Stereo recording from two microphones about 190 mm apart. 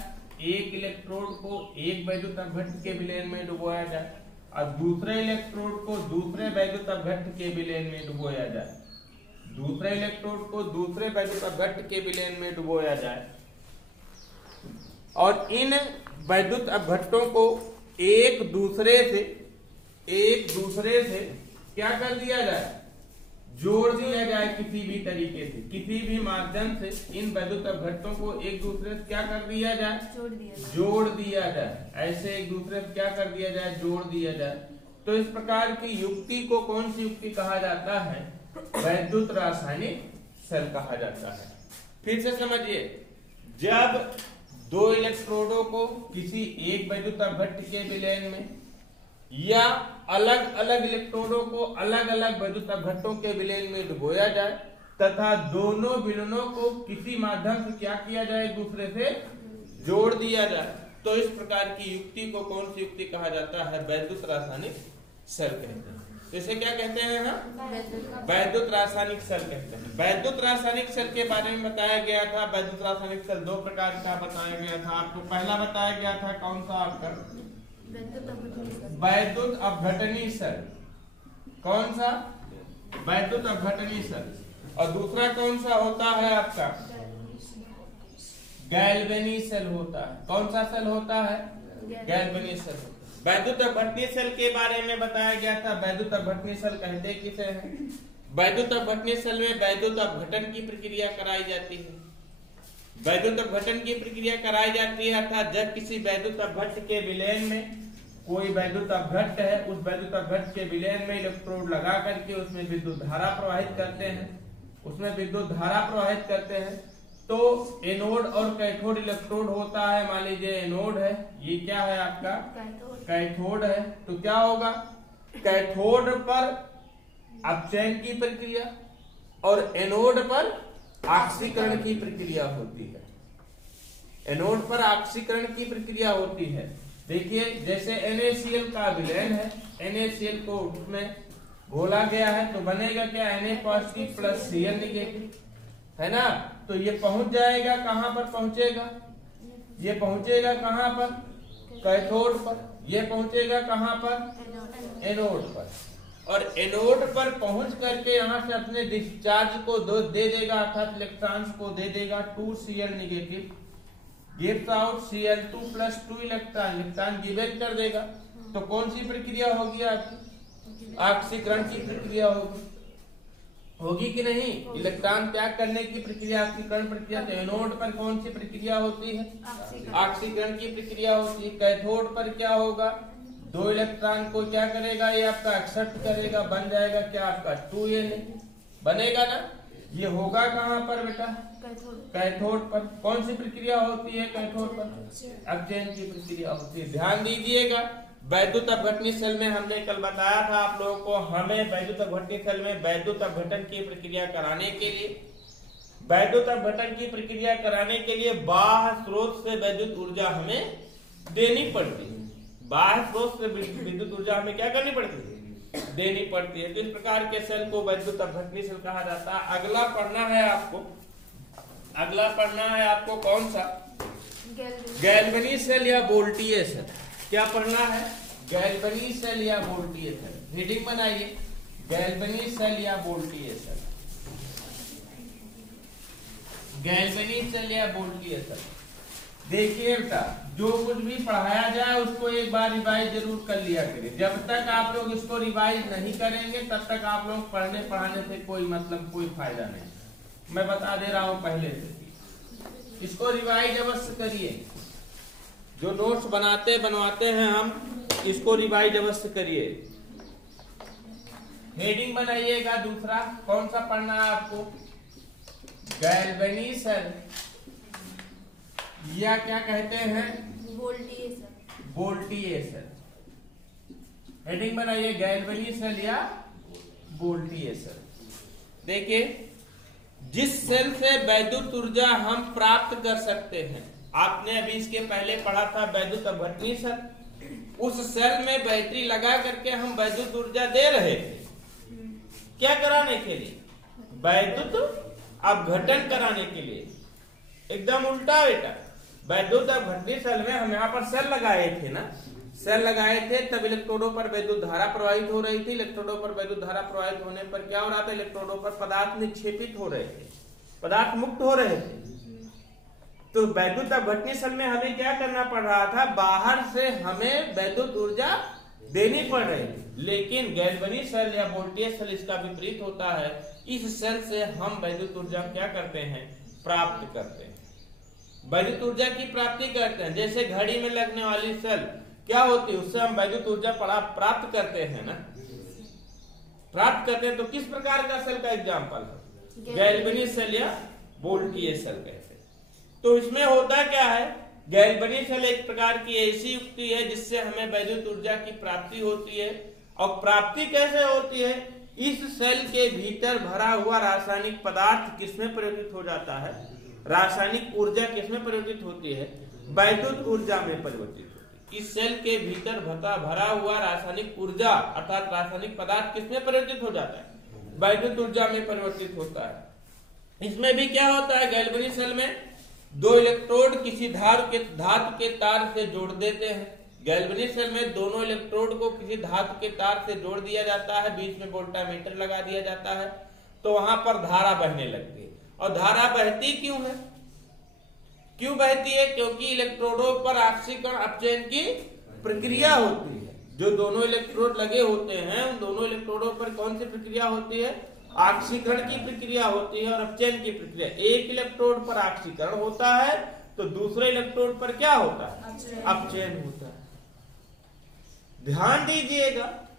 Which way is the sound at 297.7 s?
25° right (ahead or behind).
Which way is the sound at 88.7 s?
20° right (ahead or behind).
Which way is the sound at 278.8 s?
30° right (ahead or behind).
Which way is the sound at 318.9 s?
15° right (ahead or behind).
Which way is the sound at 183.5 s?
20° right (ahead or behind).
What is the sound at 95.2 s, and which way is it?
Speech, 20° right (ahead or behind).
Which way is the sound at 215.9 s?
25° right (ahead or behind).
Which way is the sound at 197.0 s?
25° right (ahead or behind).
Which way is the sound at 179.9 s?
30° right (ahead or behind).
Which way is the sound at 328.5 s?
30° right (ahead or behind).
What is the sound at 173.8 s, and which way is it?
A man's voice, 15° right (ahead or behind).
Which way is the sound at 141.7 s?
15° right (ahead or behind).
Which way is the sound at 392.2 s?
15° right (ahead or behind).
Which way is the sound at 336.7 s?
25° right (ahead or behind).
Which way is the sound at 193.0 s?
15° right (ahead or behind).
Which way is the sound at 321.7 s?
25° right (ahead or behind).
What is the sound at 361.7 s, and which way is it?
Speech, 30° right (ahead or behind).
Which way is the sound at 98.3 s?
30° right (ahead or behind).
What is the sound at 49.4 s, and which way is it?
A man's voice, 30° right (ahead or behind).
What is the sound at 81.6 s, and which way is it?
A man's voice, 20° right (ahead or behind).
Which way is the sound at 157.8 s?
20° right (ahead or behind).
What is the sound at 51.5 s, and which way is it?
A man's voice, 10° right (ahead or behind).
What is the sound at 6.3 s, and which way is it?
Speech, 5° right (ahead or behind).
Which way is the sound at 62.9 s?
40° right (ahead or behind).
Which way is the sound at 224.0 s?
15° left (ahead or behind).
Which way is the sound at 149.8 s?
15° right (ahead or behind).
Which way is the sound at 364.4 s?
30° right (ahead or behind).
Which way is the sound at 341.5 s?
30° right (ahead or behind).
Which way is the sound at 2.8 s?
15° right (ahead or behind).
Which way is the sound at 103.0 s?
35° right (ahead or behind).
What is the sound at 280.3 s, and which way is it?
Speech, 30° right (ahead or behind).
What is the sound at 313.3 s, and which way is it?
Speech, 15° right (ahead or behind).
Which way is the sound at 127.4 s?
15° right (ahead or behind).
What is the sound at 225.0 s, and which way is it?
Speech, 35° right (ahead or behind).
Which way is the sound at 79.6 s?
20° right (ahead or behind).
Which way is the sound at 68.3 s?
35° right (ahead or behind).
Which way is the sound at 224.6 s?
10° left (ahead or behind).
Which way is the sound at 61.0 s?
35° right (ahead or behind).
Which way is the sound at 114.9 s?
10° right (ahead or behind).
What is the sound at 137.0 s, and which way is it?
A man's voice, 15° right (ahead or behind).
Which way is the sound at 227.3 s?
60° right (ahead or behind).